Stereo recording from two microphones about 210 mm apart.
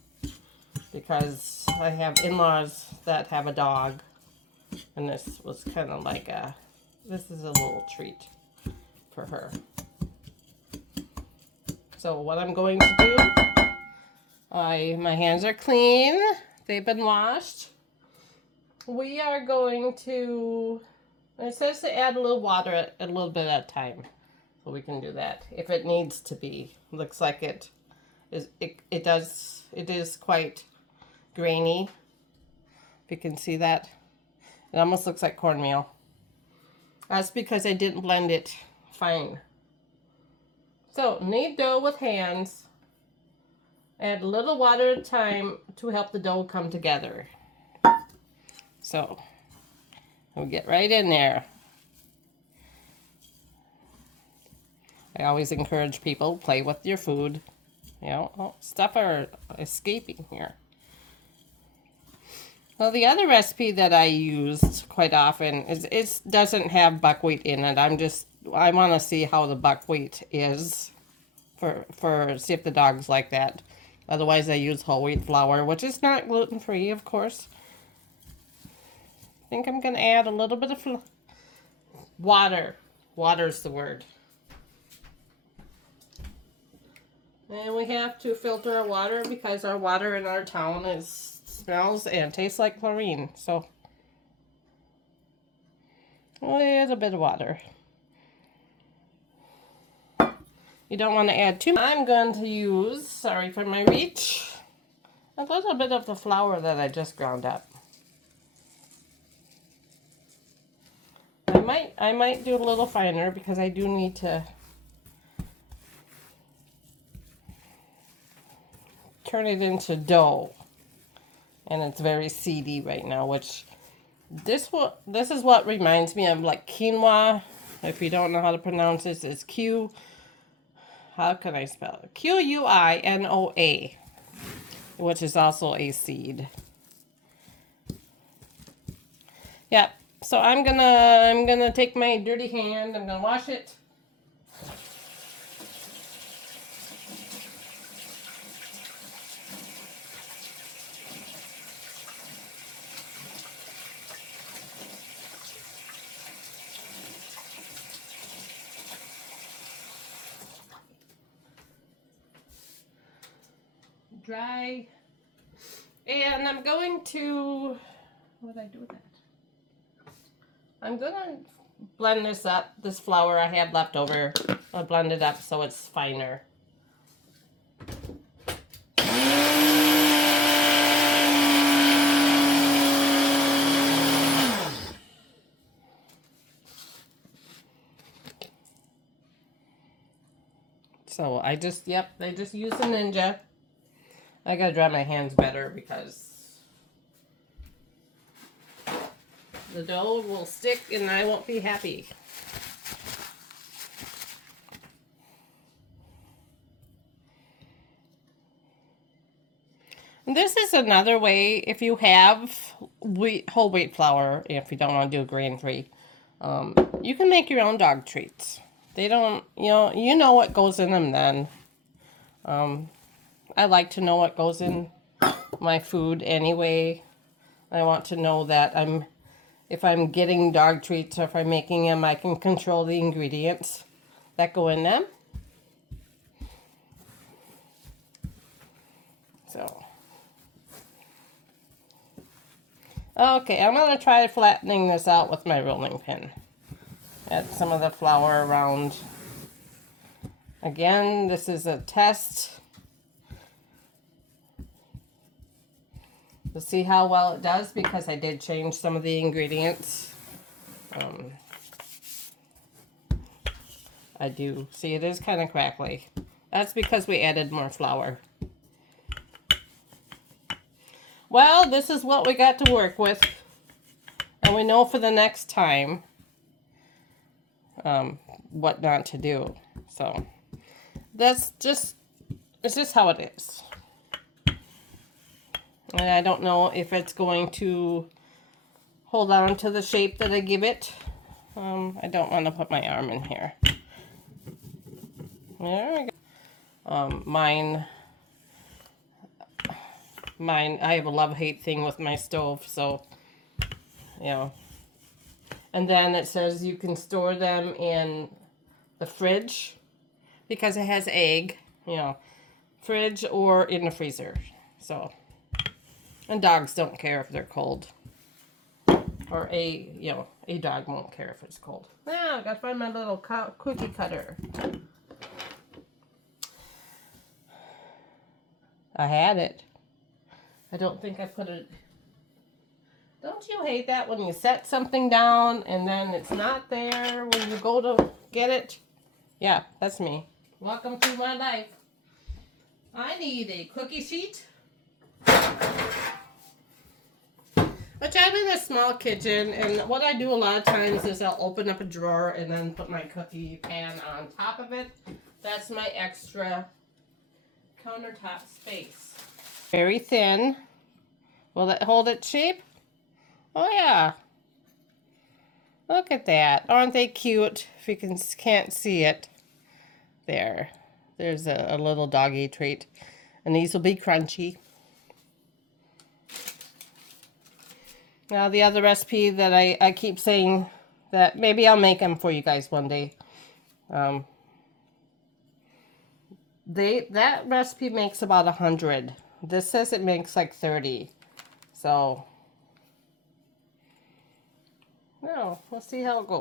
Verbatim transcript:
because I have in-laws that have a dog, and this was kind of like a, this is a little treat for her. So what I'm going to do, I my hands are clean, they've been washed. We are going to, it says to add a little water at a little bit at a time, so we can do that if it needs to be. Looks like it is, it, it does, it is quite grainy, if you can see that. It almost looks like cornmeal. That's because I didn't blend it fine. So, knead dough with hands. Add a little water at a time to help the dough come together. So, we'll get right in there. I always encourage people, play with your food. You know, oh, stuff are escaping here. Well, the other recipe that I used quite often is it doesn't have buckwheat in it. I'm just I want to see how the buckwheat is for for see if the dogs like that. Otherwise, I use whole wheat flour, which is not gluten free, of course. I think I'm going to add a little bit of fl water. Water's the word. And we have to filter our water because our water in our town is smells and tastes like chlorine. So a little bit of water. You don't want to add too much. I'm going to use, sorry for my reach, a little bit of the flour that I just ground up. I might I might do a little finer because I do need to turn it into dough. And it's very seedy right now, which this will this is what reminds me of like quinoa. If you don't know how to pronounce this, it's Q. How can I spell it? Q U I N O A, which is also a seed. Yeah. So I'm gonna I'm gonna take my dirty hand. I'm gonna wash it. Dry, and I'm going to, what did I do with that? I'm gonna blend this up, this flour I have left over. I'll blend it up so it's finer. So I just, yep, I just use a Ninja. I gotta dry my hands better because the dough will stick and I won't be happy. This is another way, if you have wheat, whole wheat flour, if you don't want to do grain-free, um, you can make your own dog treats. They don't, you know, you know what goes in them then. Um, I like to know what goes in my food anyway. I want to know that I'm, if I'm getting dog treats or if I'm making them, I can control the ingredients that go in them. So, okay, I'm going to try flattening this out with my rolling pin. Add some of the flour around. Again, this is a test to see how well it does, because I did change some of the ingredients. Um, I do see it is kind of crackly. That's because we added more flour. Well, this is what we got to work with, and we know for the next time um, what not to do. So that's just, it's just how it is. And I don't know if it's going to hold on to the shape that I give it. Um, I don't want to put my arm in here. There we go. Um, mine, mine, I have a love-hate thing with my stove, so, you know. And then it says you can store them in the fridge because it has egg, you know, fridge or in the freezer, so. And dogs don't care if they're cold. Or a, you know, a dog won't care if it's cold. Now, I gotta find my little cookie cutter. I had it. I don't think I put it. Don't you hate that when you set something down and then it's not there when you go to get it? Yeah, that's me. Welcome to my life. I need a cookie sheet. Which I'm in a small kitchen, and what I do a lot of times is I'll open up a drawer and then put my cookie pan on top of it. That's my extra countertop space. Very thin. Will it hold its shape? Oh yeah. Look at that. Aren't they cute? If you can, can't see it. There. There's a, a little doggy treat. And these will be crunchy. Now the other recipe that I, I keep saying that maybe I'll make them for you guys one day. Um, they that recipe makes about a hundred. This says it makes like thirty. So, no, we'll see how it goes.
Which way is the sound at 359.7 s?
45° left (ahead or behind).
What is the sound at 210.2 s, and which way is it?
Speech, 40° left (ahead or behind).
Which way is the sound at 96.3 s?
40° left (ahead or behind).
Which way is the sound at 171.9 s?
25° left (ahead or behind).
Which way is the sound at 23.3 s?
40° left (ahead or behind).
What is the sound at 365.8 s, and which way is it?
Speech, 45° left (ahead or behind).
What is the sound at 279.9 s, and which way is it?
Speech, 45° left (ahead or behind).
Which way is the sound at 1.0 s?
30° left (ahead or behind).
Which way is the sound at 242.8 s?
35° left (ahead or behind).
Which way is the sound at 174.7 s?
35° left (ahead or behind).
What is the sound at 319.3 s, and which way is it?
Speech, 25° left (ahead or behind).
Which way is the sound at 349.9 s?
45° left (ahead or behind).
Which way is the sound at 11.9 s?
35° left (ahead or behind).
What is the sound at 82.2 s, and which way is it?
Speech, 30° left (ahead or behind).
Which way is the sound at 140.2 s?
40° left (ahead or behind).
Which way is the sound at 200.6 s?
55° left (ahead or behind).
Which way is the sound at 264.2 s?
35° left (ahead or behind).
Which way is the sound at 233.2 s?
40° left (ahead or behind).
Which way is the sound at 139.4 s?
40° left (ahead or behind).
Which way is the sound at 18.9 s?
30° left (ahead or behind).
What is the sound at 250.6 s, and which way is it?
Speech, 30° left (ahead or behind).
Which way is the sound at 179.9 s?
5° left (ahead or behind).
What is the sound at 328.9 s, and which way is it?
A woman's voice, 35° left (ahead or behind).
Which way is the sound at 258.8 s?
35° left (ahead or behind).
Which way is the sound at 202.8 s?
45° left (ahead or behind).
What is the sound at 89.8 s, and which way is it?
Speech, centre (ahead or behind).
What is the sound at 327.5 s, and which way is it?
Gasp, 35° left (ahead or behind).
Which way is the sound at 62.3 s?
40° left (ahead or behind).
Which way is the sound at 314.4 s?
40° left (ahead or behind).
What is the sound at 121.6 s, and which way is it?
Speech, 30° left (ahead or behind).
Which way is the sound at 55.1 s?
45° left (ahead or behind).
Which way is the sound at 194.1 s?
40° left (ahead or behind).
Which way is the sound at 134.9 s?
45° left (ahead or behind).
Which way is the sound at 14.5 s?
40° left (ahead or behind).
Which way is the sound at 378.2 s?
45° left (ahead or behind).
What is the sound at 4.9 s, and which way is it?
Cutlery, 35° left (ahead or behind).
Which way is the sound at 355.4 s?
30° left (ahead or behind).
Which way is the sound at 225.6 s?
25° left (ahead or behind).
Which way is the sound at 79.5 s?
40° left (ahead or behind).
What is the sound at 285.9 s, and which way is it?
Speech, 30° left (ahead or behind).